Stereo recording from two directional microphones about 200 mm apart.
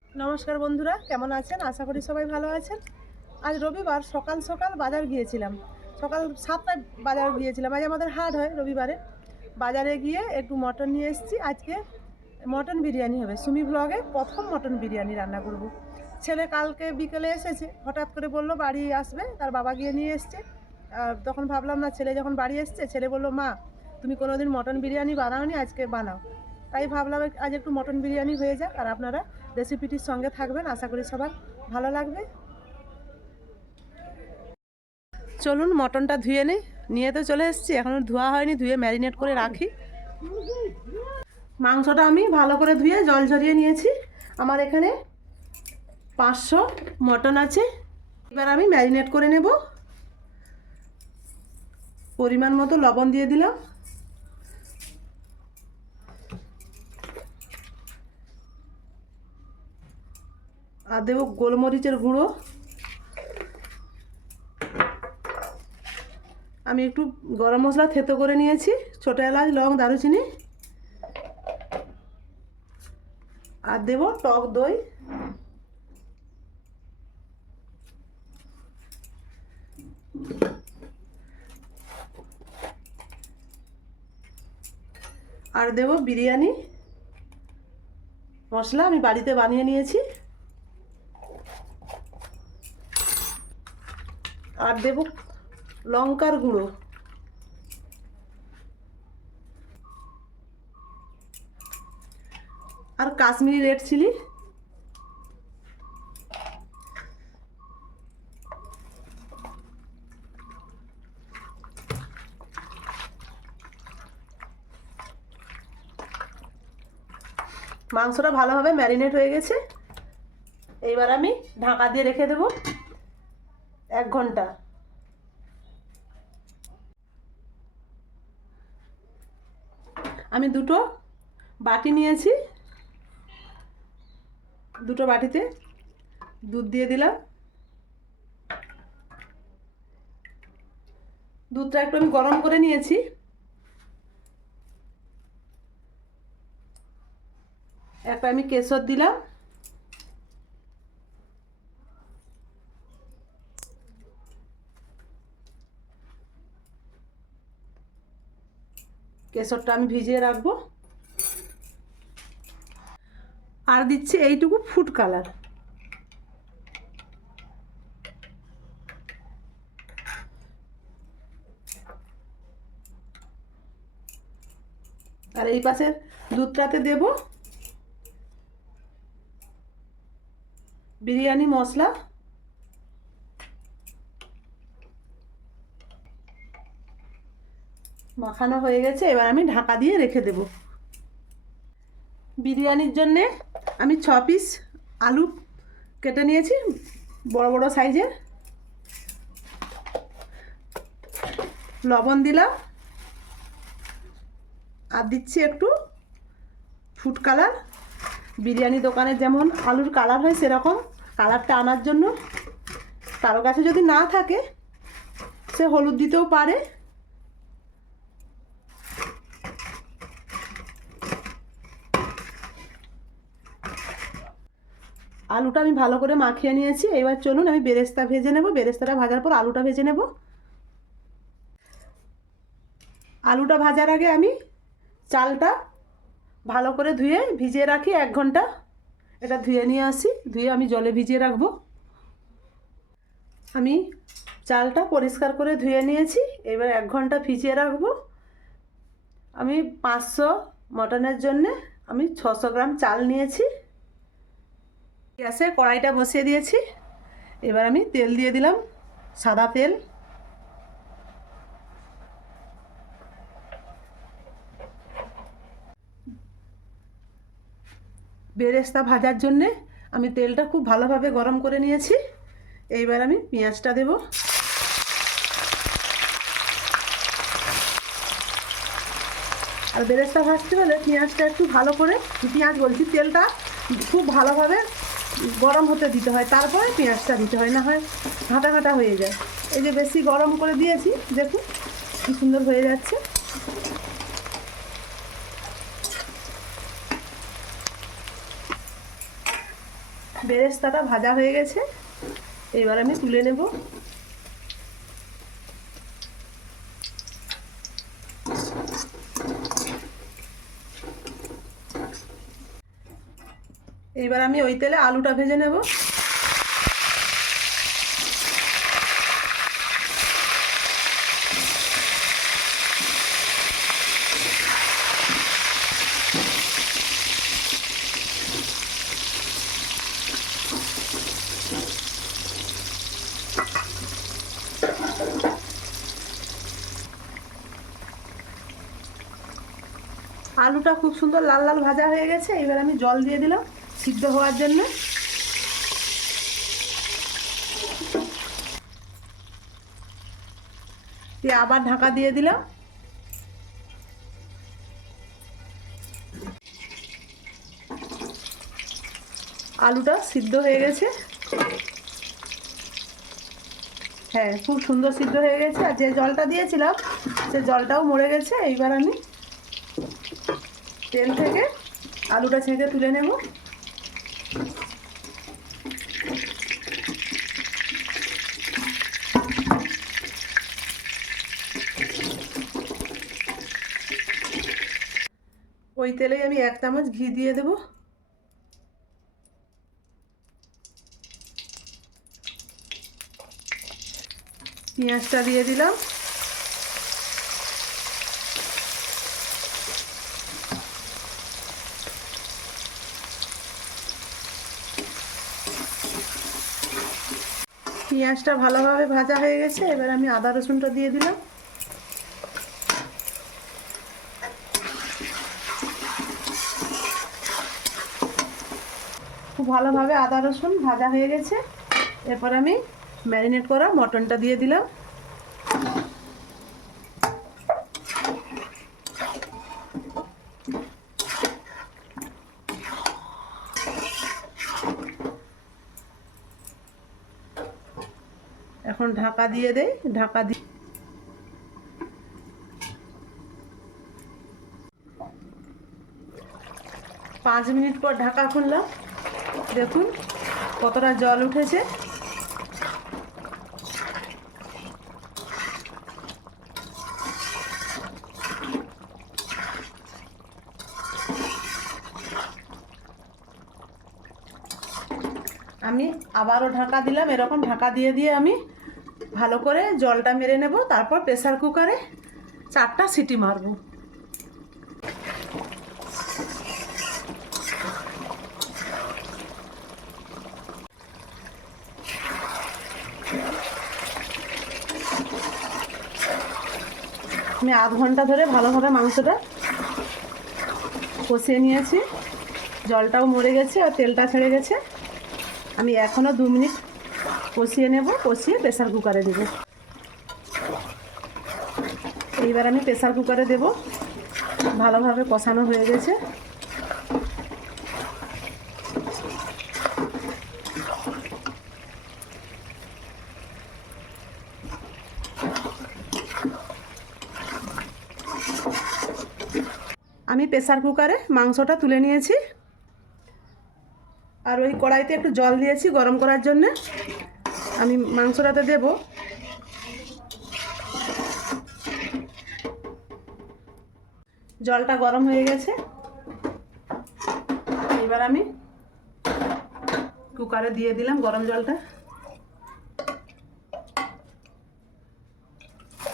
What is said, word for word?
नमस्कार बंधुरा केमन आছেন आशा करी सबाई भालो आছেন। आज रविवार सकाल सकाल बाजार गिয়েছিলাম सकाल सातटा बाजार गिয়েছিলাম। आज आमादेर हाट हय रविवारे। बाजारे गिয়ে एकटू मटन निये एसेছি। आजके मटन बिरियानी होबे। सुमी ब्लगे प्रथम मटन बिरियानी रान्ना करब। छेले कालके बिकेले एसेছে हठाৎ करे बोललो बाड़ी आसबे, तार बाबा गिয়ে निये एसेছে। तखन भाबलाम ना छेले जखन बाड़ी एसेছে छेले बोललो मा तुमी कोनोदिन मटन बिरियानी बानाओनी आजके बानाओ। তাই ভাবলাম আজ একটু মটন বিরিয়ানি হয়ে যাক আর আপনারা রেসিপিটির সঙ্গে থাকবেন, আশা করি সবার ভালো লাগবে। চলুন মটনটা ধুয়ে নিই। নিয়ে তো চলে এসেছি, এখনও ধোয়া হয়নি, ধুয়ে ম্যারিনেট করে রাখি। মাংসটা আমি ভালো করে ধুয়ে জল ঝরিয়ে নিয়েছি। আমার এখানে পাঁচশো মটন আছে। এবার আমি ম্যারিনেট করে নেব। পরিমাণ মতো লবণ দিয়ে দিলাম, আর দেব গোলমরিচের গুঁড়ো। আমি একটু গরম মশলা থেতো করে নিয়েছি, ছোটো এলাচ লং দারুচিনি। আর দেব টক দই, আর দেব বিরিয়ানি মশলা, আমি বাড়িতে বানিয়ে নিয়েছি। আর দেব লঙ্কার গুঁড়ো, আর কাশ্মীরি রেড চিলি। মাংসটা ভালোভাবে ম্যারিনেট হয়ে গেছে। এইবার আমি ঢাকা দিয়ে রেখে দেব এক ঘন্টা। আমি দুটো বাটি নিয়েছি, দুটো বাটিতে দুধ দিয়ে দিলাম। দুধটা একটু আমি গরম করে নিয়েছি। একটা আমি কেশর দিলাম, কেশরটা আমি ভিজিয়ে রাখবো। আর দিচ্ছি এইটুকু ফুড কালার। আর এই পাশে দুধটাতে দেব বিরিয়ানি মশলা, মাখানো হয়ে গেছে। এবার আমি ঢাকা দিয়ে রেখে দেব। বিরিয়ানির জন্যে আমি ছ পিস আলু কেটে নিয়েছি বড় বড় সাইজের। লবণ দিলাম, আর দিচ্ছি একটু ফুড কালার। বিরিয়ানি দোকানে যেমন আলুর কালার হয় সেরকম কালারটা আনার জন্য। কারো কাছে যদি না থাকে সে হলুদ দিতেও পারে। আলুটা আমি ভালো করে মাখিয়ে নিয়েছি। এবার চলুন আমি বেরেস্তা ভেজে নেব। বেরেস্তাটা ভাজার পর আলুটা ভেজে নেব। আলুটা ভাজার আগে আমি চালটা ভালো করে ধুয়ে ভিজিয়ে রাখি এক ঘন্টা। এটা ধুয়ে নিয়ে আসি, ধুয়ে আমি জলে ভিজিয়ে রাখবো। আমি চালটা পরিষ্কার করে ধুয়ে নিয়েছি। এবার এক ঘন্টা ভিজিয়ে রাখবো। আমি পাঁচশো মটনের জন্যে আমি ছশো গ্রাম চাল নিয়েছি। গ্যাসে কড়াইটা বসিয়ে দিয়েছি। এবার আমি তেল দিয়ে দিলাম, সাদা তেল। বেরেস্তা ভাজার জন্যে আমি তেলটা খুব ভালোভাবে গরম করে নিয়েছি। এইবার আমি পেঁয়াজটা দেব। আর বেরেস্তা ভাজতে হলে পেঁয়াজটা একটু ভালো করে, পেঁয়াজ বলছি তেলটা খুব ভালোভাবে গরম হতে দিতে হয়, তারপরে পেঁয়াজটা দিতে হয়, না হয় ঘাঁটা ঘাঁটা হয়ে যায়। এই যে বেশি গরম করে দিয়েছি, দেখুন কি সুন্দর হয়ে যাচ্ছে। বেরেস্তাটা ভাজা হয়ে গেছে, এবার আমি তুলে নেব। এবার আমি ওই তেলে আলুটা ভেজে নেব। আলুটা খুব সুন্দর লাল লাল ভাজা হয়ে গেছে, এবার আমি জল দিয়ে দিলাম সিদ্ধ হওয়ার জন্য। দিয়ে আবার ঢাকা দিয়ে দিলাম। আলুটা সিদ্ধ হয়ে গেছে, হ্যাঁ খুব সুন্দর সিদ্ধ হয়ে গেছে। আর যে জলটা দিয়েছিলাম সে জলটাও মরে গেছে। এইবার আমি তেল থেকে আলুটা ছেঁকে তুলে নেব। ওই তেলেই আমি এক চামচ ঘি দিয়ে দেব। পেঁয়াজটা দিয়ে দিলাম। পেঁয়াজটা ভালোভাবে ভাজা হয়ে গেছে, এবার আমি আদা রসুনটা দিয়ে দিলাম। খুব ভালোভাবে আদা রসুন ভাজা হয়ে গেছে, এরপর আমি ম্যারিনেট করা মটনটা দিয়ে দিলাম। এখন ঢাকা দিয়ে দেই। ঢাকা দিয়ে পাঁচ মিনিট পর ঢাকা খুললাম, দেখুন কতটা জল উঠেছে। আমি আবারও ঢাকা দিলাম। এরকম ঢাকা দিয়ে দিয়ে আমি ভালো করে জলটা মেরে নেব, তারপর প্রেসার কুকারে চারটা সিটি মারব। আমি আধ ঘন্টা ধরে ভালোভাবে মাংসটা কষিয়ে নিয়েছি, জলটাও মরে গেছে আর তেলটা ছেড়ে গেছে। আমি এখনও দু মিনিট কষিয়ে নেব, কষিয়ে প্রেসার কুকারে দেব। এইবার আমি প্রেসার কুকারে দেব। ভালোভাবে কষানো হয়ে গেছে। আমি প্রেসার কুকারে মাংসটা তুলে নিয়েছি, আর ওই কড়াইতে একটু জল দিয়েছি গরম করার জন্যে। আমি মাংসটাতে দেব। জলটা গরম হয়ে গেছে, এবার আমি কুকারে দিয়ে দিলাম গরম জলটা।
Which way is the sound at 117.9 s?
15° right (ahead or behind).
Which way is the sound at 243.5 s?
45° right (ahead or behind).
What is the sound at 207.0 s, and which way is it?
A woman's voice, 55° right (ahead or behind).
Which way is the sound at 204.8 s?
55° right (ahead or behind).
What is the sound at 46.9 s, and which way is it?
Speech, 55° right (ahead or behind).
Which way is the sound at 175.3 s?
25° right (ahead or behind).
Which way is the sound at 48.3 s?
60° right (ahead or behind).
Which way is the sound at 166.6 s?
10° left (ahead or behind).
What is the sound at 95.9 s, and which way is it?
Speech, 25° right (ahead or behind).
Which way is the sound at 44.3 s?
25° right (ahead or behind).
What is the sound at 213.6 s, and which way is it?
A woman's voice, 30° right (ahead or behind).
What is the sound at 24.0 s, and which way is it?
A woman's voice, 5° left (ahead or behind).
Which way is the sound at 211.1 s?
45° right (ahead or behind).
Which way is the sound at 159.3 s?
20° right (ahead or behind).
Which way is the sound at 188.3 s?
20° right (ahead or behind).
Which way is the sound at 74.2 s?
15° right (ahead or behind).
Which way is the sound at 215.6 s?
30° right (ahead or behind).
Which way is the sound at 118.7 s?
15° right (ahead or behind).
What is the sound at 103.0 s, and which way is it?
A woman's voice, 55° right (ahead or behind).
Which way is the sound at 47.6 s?
65° right (ahead or behind).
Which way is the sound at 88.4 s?
30° right (ahead or behind).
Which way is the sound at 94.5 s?
25° right (ahead or behind).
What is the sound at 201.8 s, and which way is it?
A woman's voice, 55° right (ahead or behind).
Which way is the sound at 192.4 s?
30° right (ahead or behind).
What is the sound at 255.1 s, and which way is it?
A woman's voice, 50° right (ahead or behind).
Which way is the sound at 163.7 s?
60° right (ahead or behind).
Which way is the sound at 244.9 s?
15° right (ahead or behind).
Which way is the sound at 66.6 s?
55° right (ahead or behind).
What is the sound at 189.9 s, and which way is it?
A woman's voice, 50° right (ahead or behind).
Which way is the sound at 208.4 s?
30° right (ahead or behind).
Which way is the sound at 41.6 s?
50° right (ahead or behind).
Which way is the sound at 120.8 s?
20° right (ahead or behind).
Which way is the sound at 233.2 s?
40° right (ahead or behind).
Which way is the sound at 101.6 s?
20° right (ahead or behind).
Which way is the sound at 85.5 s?
55° right (ahead or behind).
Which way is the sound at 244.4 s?
30° right (ahead or behind).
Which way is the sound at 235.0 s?
25° right (ahead or behind).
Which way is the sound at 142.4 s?
30° right (ahead or behind).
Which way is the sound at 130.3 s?
25° right (ahead or behind).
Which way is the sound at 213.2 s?
25° right (ahead or behind).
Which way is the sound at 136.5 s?
35° right (ahead or behind).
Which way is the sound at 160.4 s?
40° right (ahead or behind).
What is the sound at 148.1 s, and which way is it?
Speech, 20° right (ahead or behind).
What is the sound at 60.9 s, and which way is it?
Speech, 50° right (ahead or behind).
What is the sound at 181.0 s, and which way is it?
A woman's voice, 30° right (ahead or behind).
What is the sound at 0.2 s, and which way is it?
A woman's voice, 5° left (ahead or behind).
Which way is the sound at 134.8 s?
35° right (ahead or behind).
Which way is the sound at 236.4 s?
5° right (ahead or behind).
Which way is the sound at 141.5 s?
25° right (ahead or behind).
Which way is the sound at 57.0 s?
20° right (ahead or behind).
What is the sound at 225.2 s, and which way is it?
A woman's voice, 25° right (ahead or behind).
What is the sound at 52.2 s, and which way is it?
Speech, 50° right (ahead or behind).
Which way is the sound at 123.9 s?
15° right (ahead or behind).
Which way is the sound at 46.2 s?
40° right (ahead or behind).